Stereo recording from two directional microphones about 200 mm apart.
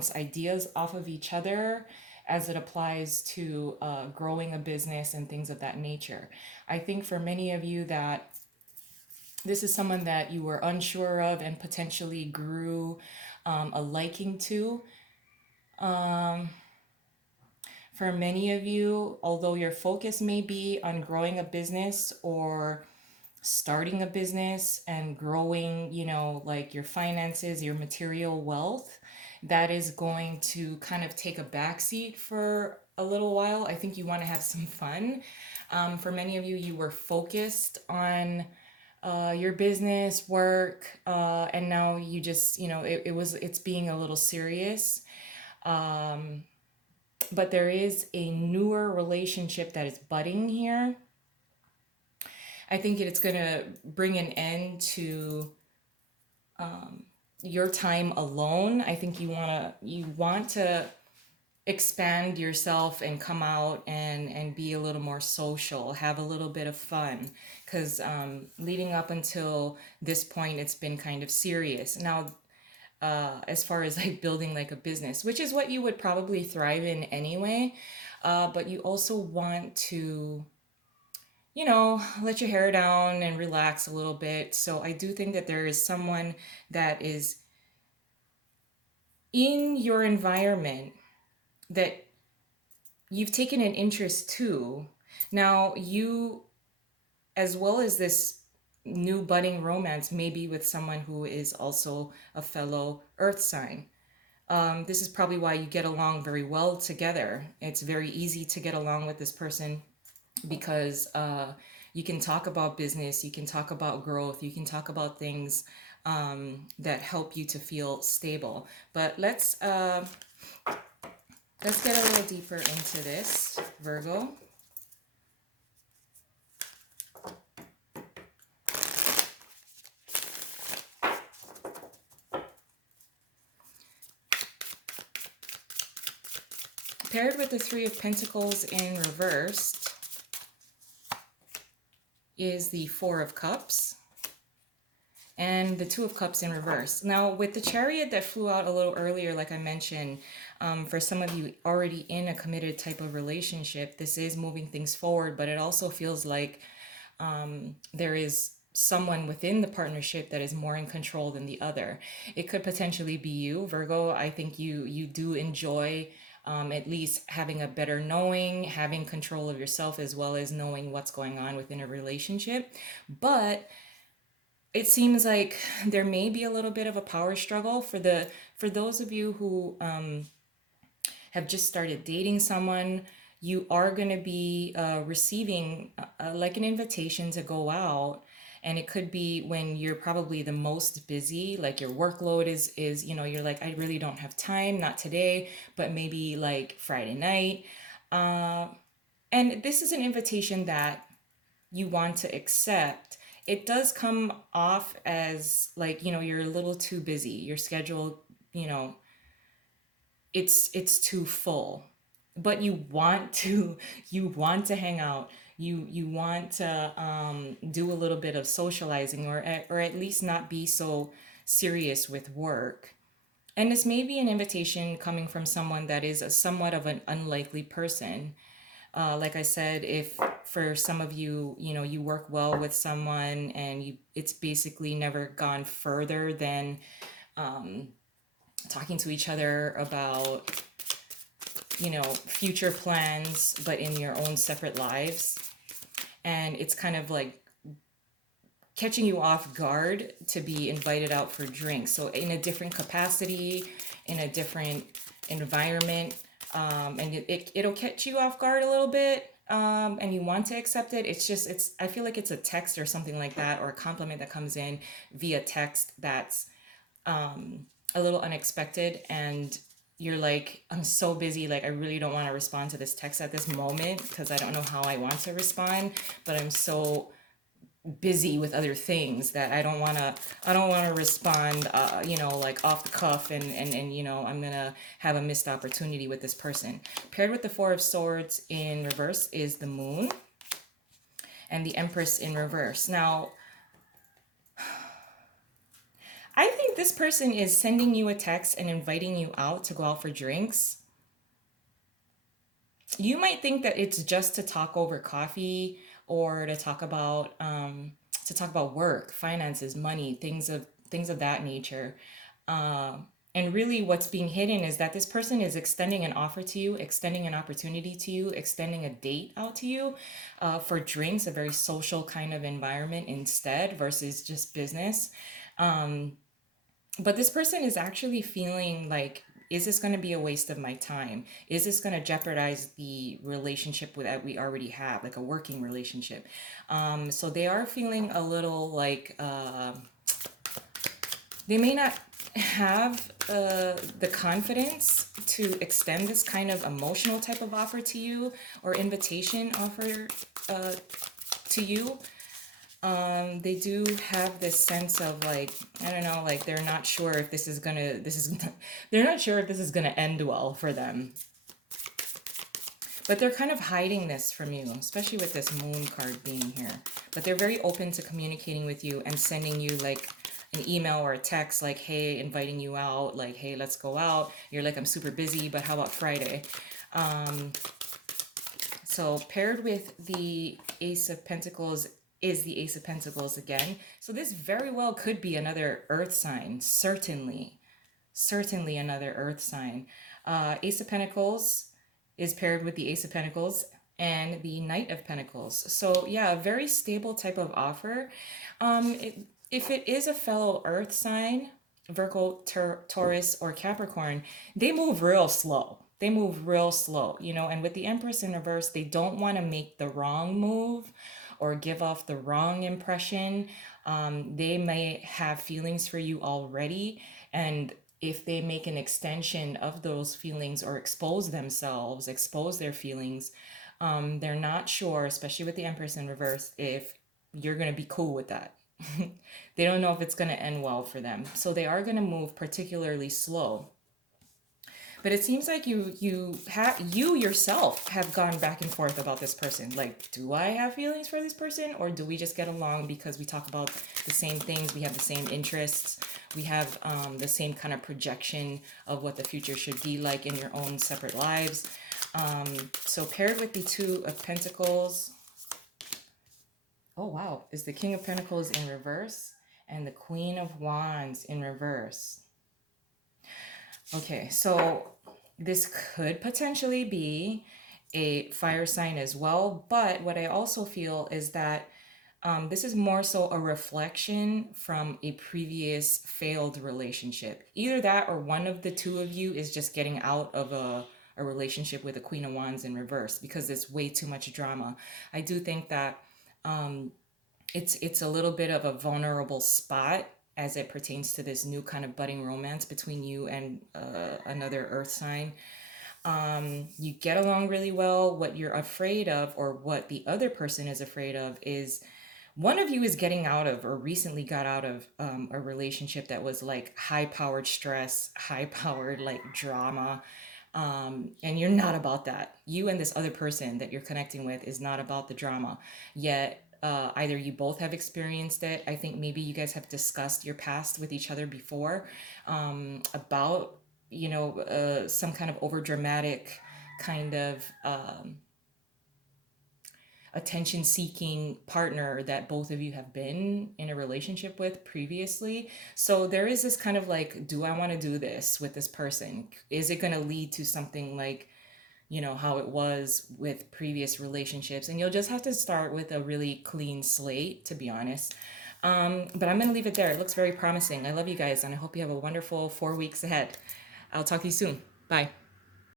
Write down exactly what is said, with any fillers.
ideas off of each other as it applies to uh, growing a business and things of that nature. I think for many of you that this is someone that you were unsure of and potentially grew um, a liking to. Um, for many of you, although your focus may be on growing a business or starting a business and growing, you know, like your finances, your material wealth, that is going to kind of take a backseat for a little while. I think you want to have some fun. Um, for many of you, you were focused on uh, your business, work, uh, and now you just, you know, it, it was, it's being a little serious. Um, but there is a newer relationship that is budding here. I think it's going to bring an end to um, your time alone. I think you want to you want to expand yourself and come out and and be a little more social, have a little bit of fun, because um, leading up until this point, it's been kind of serious. Now, uh, as far as like building like a business, which is what you would probably thrive in anyway, uh, but you also want to, you know, let your hair down and relax a little bit. So I do think that there is someone that is in your environment that you've taken an interest to. Now, you, as well as this new budding romance, may be with someone who is also a fellow earth sign. Um, this is probably why you get along very well together. It's very easy to get along with this person because uh, you can talk about business, you can talk about growth, you can talk about things um, that help you to feel stable. But let's uh, let's get a little deeper into this, Virgo. Paired with the Three of Pentacles in reversed is the Four of Cups and the Two of Cups in reverse. Now, with the Chariot that flew out a little earlier, like I mentioned, um, for some of you already in a committed type of relationship, this is moving things forward, but it also feels like um, there is someone within the partnership that is more in control than the other. It could potentially be you, Virgo. I think you you do enjoy Um, at least having a better knowing, having control of yourself, as well as knowing what's going on within a relationship. But it seems like there may be a little bit of a power struggle for the for those of you who um, have just started dating someone. You are going to be uh, receiving uh, like an invitation to go out. And it could be when you're probably the most busy, like your workload is, is, you know, you're like, I really don't have time, not today, but maybe like Friday night. Uh, and this is an invitation that you want to accept. It does come off as like, you know, you're a little too busy. Your schedule, you know, it's, it's too full, but you want to, you want to hang out. You you want to um, do a little bit of socializing, or at, or at least not be so serious with work. And this may be an invitation coming from someone that is a somewhat of an unlikely person. Uh, like I said, if for some of you, you know, you work well with someone and you, it's basically never gone further than um, talking to each other about, you know, future plans, but in your own separate lives. And it's kind of like catching you off guard to be invited out for drinks. So in a different capacity, in a different environment, um, and it, it, it'll catch you off guard a little bit, um, and you want to accept it. It's just, it's, I feel like it's a text or something like that, or a compliment that comes in via text that's um, a little unexpected, and you're like, I'm so busy, like I really don't want to respond to this text at this moment because I don't know how I want to respond, but I'm so busy with other things that I don't want to, I don't want to respond, uh, you know, like off the cuff, and, and, and, you know, I'm going to have a missed opportunity with this person. Paired with the Four of Swords in reverse is the Moon and the Empress in reverse. Now, I think this person is sending you a text and inviting you out to go out for drinks. You might think that it's just to talk over coffee or to talk about um, to talk about work, finances, money, things of things of that nature. Um, and really, what's being hidden is that this person is extending an offer to you, extending an opportunity to you, extending a date out to you uh, for drinks, a very social kind of environment instead versus just business. Um, but this person is actually feeling like, is this going to be a waste of my time? Is this going to jeopardize the relationship with- that we already have, like a working relationship? Um, so they are feeling a little like uh, they may not have uh, the confidence to extend this kind of emotional type of offer to you or invitation offer uh, to you. Um, they do have this sense of like, I don't know, like they're not sure if this is gonna, this is, they're not sure if this is gonna end well for them. But they're kind of hiding this from you, especially with this moon card being here. But they're very open to communicating with you and sending you like an email or a text like, hey, inviting you out, like, hey, let's go out. You're like, I'm super busy, but how about Friday? Um, so paired with the Ace of Pentacles is the Ace of Pentacles again. So this very well could be another earth sign, certainly. Certainly another earth sign. Uh, Ace of Pentacles is paired with the Ace of Pentacles and the Knight of Pentacles. So yeah, a very stable type of offer. Um, it, if it is a fellow earth sign, Virgo, Taurus, or Capricorn, they move real slow. They move real slow, you know, and with the Empress in reverse, they don't want to make the wrong move or give off the wrong impression. Um, they may have feelings for you already. And if they make an extension of those feelings or expose themselves, expose their feelings, um, they're not sure, especially with the Empress in reverse, if you're going to be cool with that. They don't know if it's going to end well for them. So they are going to move particularly slow. But it seems like you you have you yourself have gone back and forth about this person. Like, do I have feelings for this person, or do we just get along because we talk about the same things, we have the same interests, we have um, the same kind of projection of what the future should be like in your own separate lives. Um, so paired with the Two of Pentacles. Oh wow, is the King of Pentacles in reverse and the Queen of Wands in reverse. Okay, so this could potentially be a fire sign as well, but what I also feel is that um, this is more so a reflection from a previous failed relationship. Either that or one of the two of you is just getting out of a, a relationship with a Queen of Wands in reverse because there's way too much drama. I do think that um, it's it's a little bit of a vulnerable spot as it pertains to this new kind of budding romance between you and uh, another earth sign. Um, you get along really well. What you're afraid of, or what the other person is afraid of, is one of you is getting out of or recently got out of um, a relationship that was like high-powered stress, high-powered like drama. Um, and you're not about that. You and this other person that you're connecting with is not about the drama. Yet Uh, either you both have experienced it. I think maybe you guys have discussed your past with each other before um, about, you know, uh, some kind of overdramatic kind of um, attention-seeking partner that both of you have been in a relationship with previously. So there is this kind of like, do I want to do this with this person? Is it going to lead to something like, you know, how it was with previous relationships? And you'll just have to start with a really clean slate, to be honest. Um, but I'm going to leave it there. It looks very promising. I love you guys, and I hope you have a wonderful four weeks ahead. I'll talk to you soon. Bye.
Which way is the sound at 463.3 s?
40° right (ahead or behind).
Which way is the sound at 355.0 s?
45° right (ahead or behind).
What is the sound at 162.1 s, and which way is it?
Speech, 40° right (ahead or behind).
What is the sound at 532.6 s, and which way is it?
Speech, 45° right (ahead or behind).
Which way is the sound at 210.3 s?
40° right (ahead or behind).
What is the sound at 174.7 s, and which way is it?
Speech, 45° right (ahead or behind).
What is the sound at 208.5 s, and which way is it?
Speech, 40° right (ahead or behind).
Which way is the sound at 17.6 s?
40° right (ahead or behind).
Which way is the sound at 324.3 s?
40° right (ahead or behind).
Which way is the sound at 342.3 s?
45° right (ahead or behind).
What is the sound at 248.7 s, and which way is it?
Speech, 45° right (ahead or behind).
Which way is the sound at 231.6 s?
45° right (ahead or behind).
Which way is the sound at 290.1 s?
5° right (ahead or behind).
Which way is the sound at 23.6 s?
40° right (ahead or behind).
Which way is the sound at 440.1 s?
40° right (ahead or behind).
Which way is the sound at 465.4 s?
45° right (ahead or behind).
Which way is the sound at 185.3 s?
40° right (ahead or behind).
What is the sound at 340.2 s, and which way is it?
Shuffling cards, 25° right (ahead or behind).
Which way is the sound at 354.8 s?
25° right (ahead or behind).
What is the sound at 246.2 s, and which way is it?
Speech, 45° right (ahead or behind).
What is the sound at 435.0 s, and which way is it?
Speech, 45° right (ahead or behind).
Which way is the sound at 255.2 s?
45° right (ahead or behind).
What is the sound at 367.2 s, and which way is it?
Speech, 45° right (ahead or behind).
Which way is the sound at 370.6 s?
45° right (ahead or behind).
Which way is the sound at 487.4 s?
45° right (ahead or behind).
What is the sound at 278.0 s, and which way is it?
Speech, 45° right (ahead or behind).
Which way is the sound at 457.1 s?
40° right (ahead or behind).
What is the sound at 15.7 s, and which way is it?
Speech, 40° right (ahead or behind).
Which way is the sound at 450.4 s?
30° right (ahead or behind).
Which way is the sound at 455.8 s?
Centre (ahead or behind).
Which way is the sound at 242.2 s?
40° right (ahead or behind).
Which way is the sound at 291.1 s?
45° right (ahead or behind).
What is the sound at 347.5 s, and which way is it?
Speech, 45° right (ahead or behind).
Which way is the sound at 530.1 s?
45° right (ahead or behind).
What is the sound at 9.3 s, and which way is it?
Speech, 40° right (ahead or behind).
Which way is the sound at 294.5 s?
45° right (ahead or behind).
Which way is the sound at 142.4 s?
50° right (ahead or behind).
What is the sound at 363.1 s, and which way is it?
Speech, 45° right (ahead or behind).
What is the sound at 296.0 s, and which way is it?
A woman's voice, 40° right (ahead or behind).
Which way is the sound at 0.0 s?
40° right (ahead or behind).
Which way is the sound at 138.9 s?
50° right (ahead or behind).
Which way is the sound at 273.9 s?
25° right (ahead or behind).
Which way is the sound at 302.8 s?
40° right (ahead or behind).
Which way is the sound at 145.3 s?
45° right (ahead or behind).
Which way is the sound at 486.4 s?
45° right (ahead or behind).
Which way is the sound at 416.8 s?
40° right (ahead or behind).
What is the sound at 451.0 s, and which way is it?
Speech, 45° right (ahead or behind).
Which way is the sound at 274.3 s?
45° right (ahead or behind).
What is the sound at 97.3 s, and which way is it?
Speech, 50° right (ahead or behind).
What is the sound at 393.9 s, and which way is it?
Speech, 45° right (ahead or behind).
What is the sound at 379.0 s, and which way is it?
Speech, 45° right (ahead or behind).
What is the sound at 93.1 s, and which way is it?
Speech, 50° right (ahead or behind).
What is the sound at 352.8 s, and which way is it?
Speech, 45° right (ahead or behind).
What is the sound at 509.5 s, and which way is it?
Speech, 45° right (ahead or behind).